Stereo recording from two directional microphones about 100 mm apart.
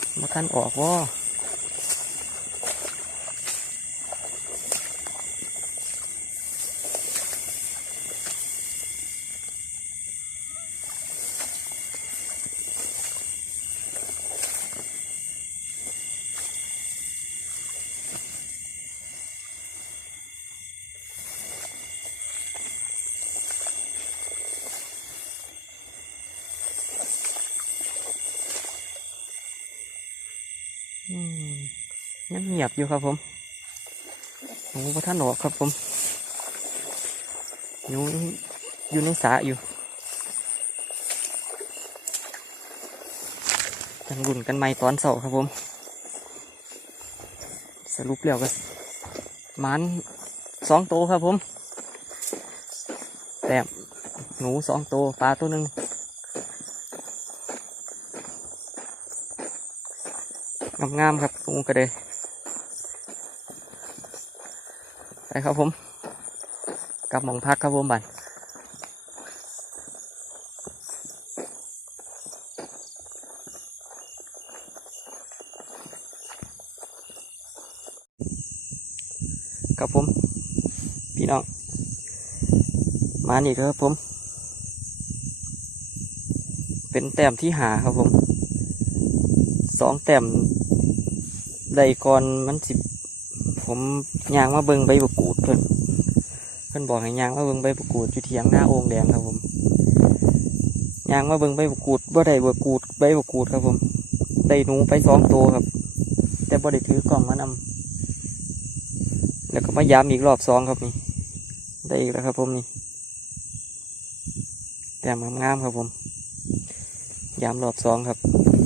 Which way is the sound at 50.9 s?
20° left (ahead or behind).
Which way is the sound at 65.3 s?
Centre (ahead or behind).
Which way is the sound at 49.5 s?
10° left (ahead or behind).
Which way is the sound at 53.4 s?
Centre (ahead or behind).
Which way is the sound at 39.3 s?
Centre (ahead or behind).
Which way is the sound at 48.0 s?
25° left (ahead or behind).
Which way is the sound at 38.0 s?
25° left (ahead or behind).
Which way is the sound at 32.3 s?
15° right (ahead or behind).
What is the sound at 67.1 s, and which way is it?
Speech, 5° right (ahead or behind).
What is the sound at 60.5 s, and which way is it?
Cricket, centre (ahead or behind).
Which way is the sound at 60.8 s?
10° right (ahead or behind).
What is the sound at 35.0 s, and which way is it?
Speech, 15° right (ahead or behind).